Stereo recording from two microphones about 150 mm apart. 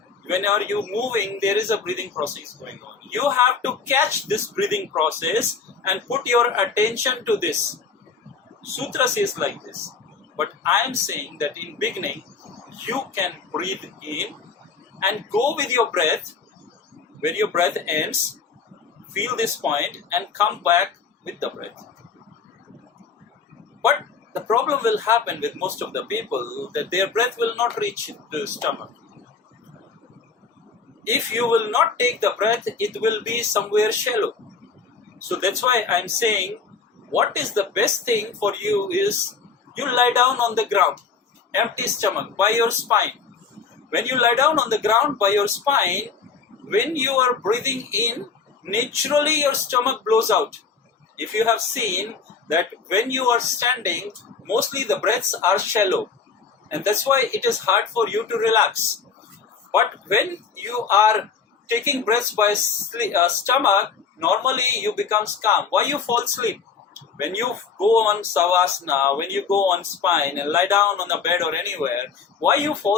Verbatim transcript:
whenever you're moving, there is a breathing process going on. You have to catch this breathing process and put your attention to this. Sutra says like this. But I am saying that in beginning, you can breathe in and go with your breath. Where your breath ends, feel this point and come back with the breath. But the problem will happen with most of the people that their breath will not reach the stomach. If you will not take the breath, it will be somewhere shallow. So that's why I'm saying what is the best thing for you is you lie down on the ground, empty stomach, by your spine. When you lie down on the ground by your spine, when you are breathing in, naturally your stomach blows out. If you have seen that when you are standing, mostly the breaths are shallow. And that's why it is hard for you to relax. But when you are taking breaths by uh, stomach, normally you become calm. Why you fall asleep? When you go on savasana, when you go on spine and lie down on the bed or anywhere, why you fall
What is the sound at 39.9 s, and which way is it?
Speech, 15° right (ahead or behind).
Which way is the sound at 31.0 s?
20° right (ahead or behind).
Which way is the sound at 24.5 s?
20° right (ahead or behind).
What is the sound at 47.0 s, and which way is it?
Speech, 20° right (ahead or behind).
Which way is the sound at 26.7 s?
20° right (ahead or behind).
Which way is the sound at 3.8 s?
15° right (ahead or behind).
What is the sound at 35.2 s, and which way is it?
Speech, 15° right (ahead or behind).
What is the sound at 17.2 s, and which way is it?
Speech, 20° right (ahead or behind).